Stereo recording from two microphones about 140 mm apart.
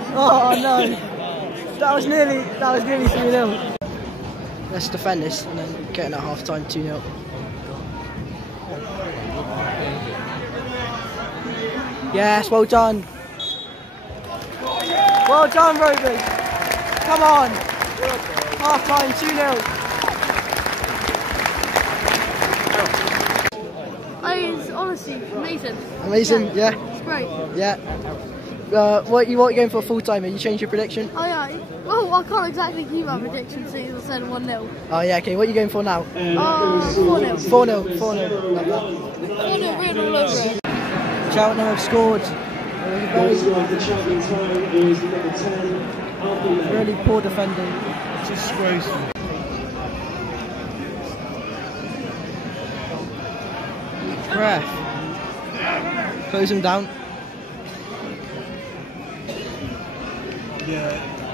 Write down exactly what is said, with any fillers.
Oh no! That was nearly, that was nearly three nil. Let's defend this and then getting at half time two nil. Yes, well done. Well done, Rovers. Come on. Half time two nil. Oh, it's honestly amazing. Amazing, yeah. yeah. It's great. Yeah. Uh, what you what are you going for full time? You changed your prediction? Oh yeah. Well, I can't exactly keep my prediction, so you said one nil. Oh yeah. Okay. What are you going for now? Uh, four nil. Four nil. Four nil. Love that. Four nil. Written all over it. Cheltenham have scored. Really poor defending. Disgraceful. Ref. Close him down. Yeah.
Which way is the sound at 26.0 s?
Centre (ahead or behind).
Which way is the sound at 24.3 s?
15° left (ahead or behind).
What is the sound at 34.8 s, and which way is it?
Speech, centre (ahead or behind).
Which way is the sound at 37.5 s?
Centre (ahead or behind).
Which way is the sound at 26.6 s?
10° left (ahead or behind).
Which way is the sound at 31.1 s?
20° left (ahead or behind).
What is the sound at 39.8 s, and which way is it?
Speech, 50° left (ahead or behind).